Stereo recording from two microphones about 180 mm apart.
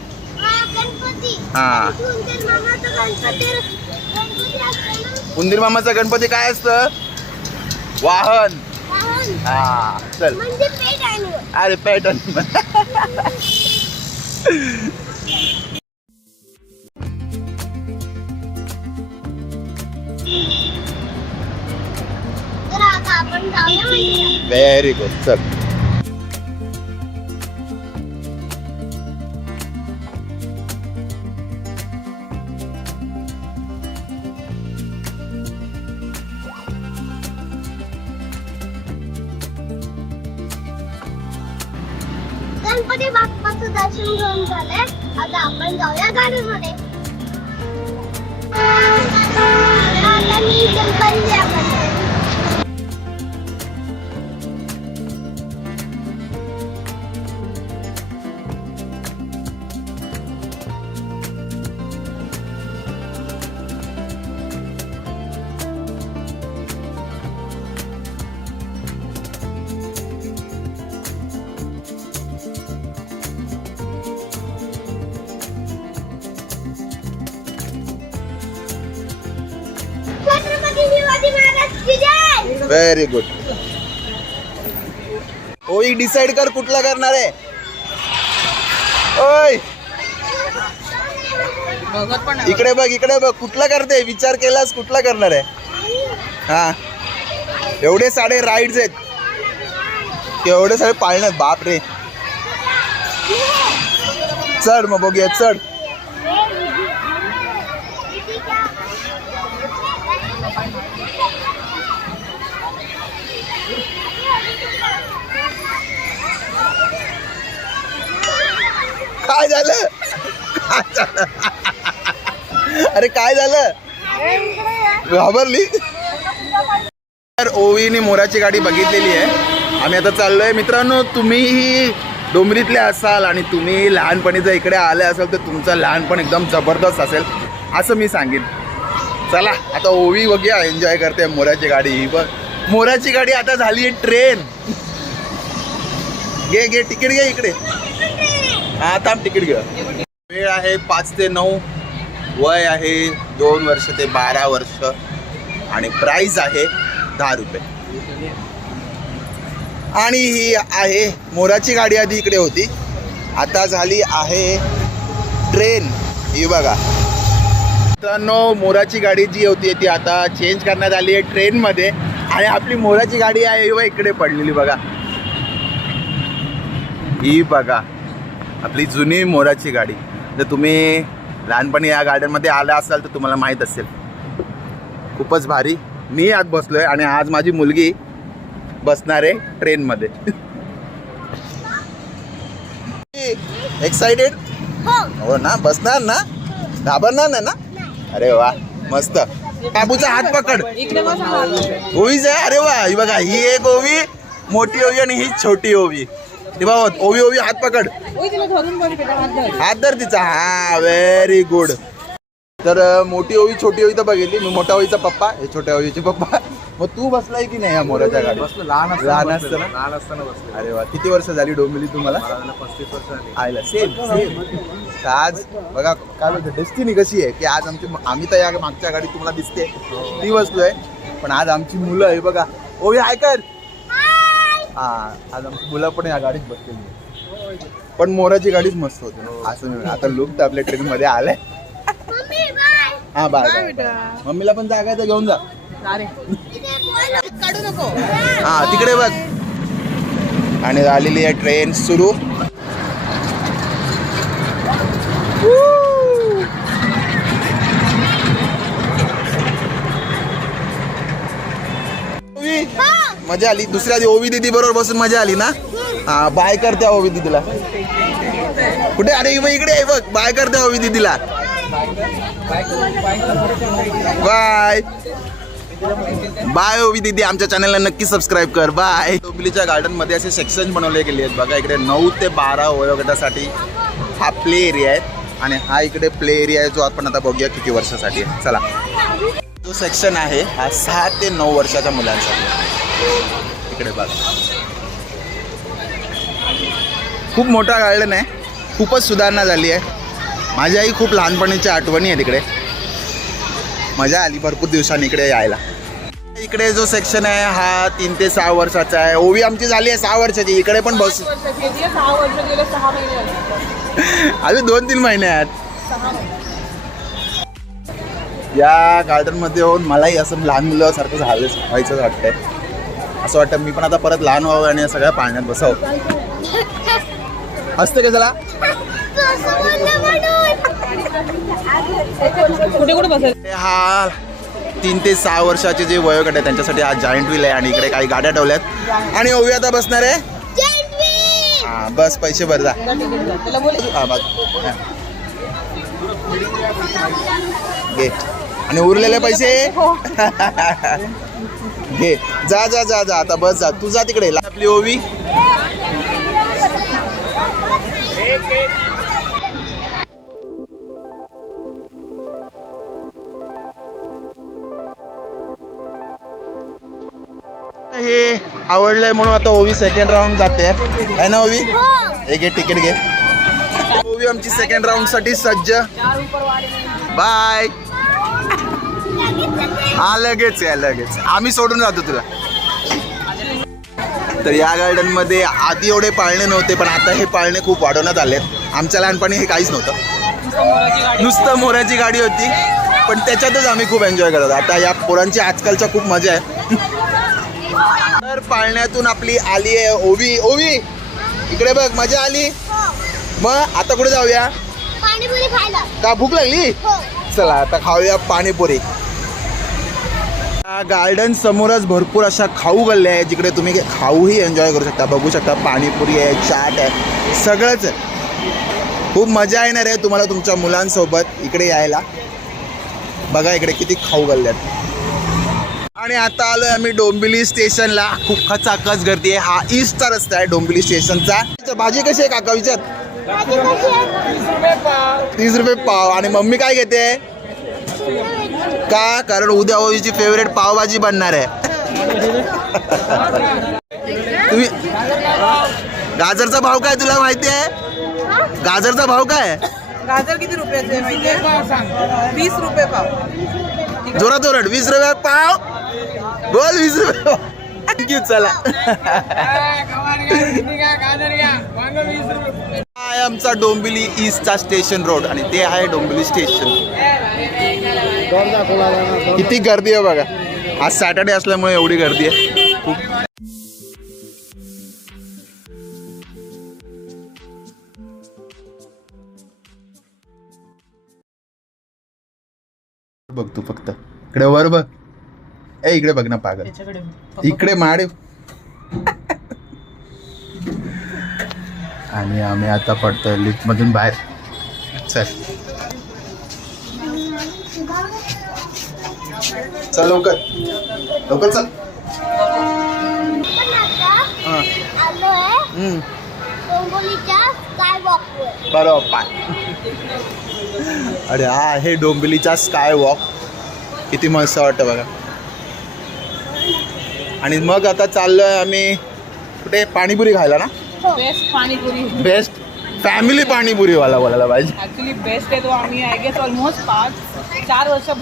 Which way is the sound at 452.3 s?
Centre (ahead or behind).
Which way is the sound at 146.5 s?
5° right (ahead or behind).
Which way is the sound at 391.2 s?
Centre (ahead or behind).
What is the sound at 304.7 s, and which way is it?
Speech, 5° right (ahead or behind).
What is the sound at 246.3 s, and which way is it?
Children playing, 15° right (ahead or behind).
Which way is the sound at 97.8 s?
5° right (ahead or behind).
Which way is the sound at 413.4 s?
10° left (ahead or behind).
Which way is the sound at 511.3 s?
15° left (ahead or behind).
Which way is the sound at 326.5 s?
35° left (ahead or behind).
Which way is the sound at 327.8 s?
25° right (ahead or behind).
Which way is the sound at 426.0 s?
Centre (ahead or behind).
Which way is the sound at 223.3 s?
10° right (ahead or behind).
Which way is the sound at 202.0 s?
5° left (ahead or behind).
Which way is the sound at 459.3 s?
Centre (ahead or behind).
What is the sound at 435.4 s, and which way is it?
Speech, 5° left (ahead or behind).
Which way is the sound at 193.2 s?
5° left (ahead or behind).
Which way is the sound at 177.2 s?
5° right (ahead or behind).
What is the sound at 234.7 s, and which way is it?
A man's voice, 10° right (ahead or behind).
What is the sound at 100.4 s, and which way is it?
A man's voice, 10° right (ahead or behind).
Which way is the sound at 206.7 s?
5° left (ahead or behind).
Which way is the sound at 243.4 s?
60° right (ahead or behind).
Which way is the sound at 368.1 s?
Centre (ahead or behind).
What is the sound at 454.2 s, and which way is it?
Speech, 5° left (ahead or behind).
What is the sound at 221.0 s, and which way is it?
Speech, 10° right (ahead or behind).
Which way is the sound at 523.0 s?
5° right (ahead or behind).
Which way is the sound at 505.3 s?
25° right (ahead or behind).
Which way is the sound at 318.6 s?
Centre (ahead or behind).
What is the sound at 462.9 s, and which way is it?
Speech, 5° right (ahead or behind).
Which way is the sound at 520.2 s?
15° left (ahead or behind).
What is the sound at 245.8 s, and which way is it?
Speech, 20° right (ahead or behind).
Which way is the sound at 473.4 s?
Centre (ahead or behind).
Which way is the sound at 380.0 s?
10° right (ahead or behind).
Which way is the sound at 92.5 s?
5° left (ahead or behind).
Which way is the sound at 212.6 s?
5° right (ahead or behind).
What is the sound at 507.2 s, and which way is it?
A child's voice, 40° right (ahead or behind).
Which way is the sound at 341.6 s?
Centre (ahead or behind).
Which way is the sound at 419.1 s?
Centre (ahead or behind).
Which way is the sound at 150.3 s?
Centre (ahead or behind).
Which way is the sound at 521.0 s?
30° right (ahead or behind).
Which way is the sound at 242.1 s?
60° left (ahead or behind).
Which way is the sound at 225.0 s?
10° right (ahead or behind).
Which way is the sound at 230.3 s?
10° right (ahead or behind).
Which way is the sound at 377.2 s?
Centre (ahead or behind).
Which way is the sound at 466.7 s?
55° left (ahead or behind).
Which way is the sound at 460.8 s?
55° left (ahead or behind).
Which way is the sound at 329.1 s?
5° left (ahead or behind).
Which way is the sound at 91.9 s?
20° right (ahead or behind).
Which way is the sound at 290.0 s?
Centre (ahead or behind).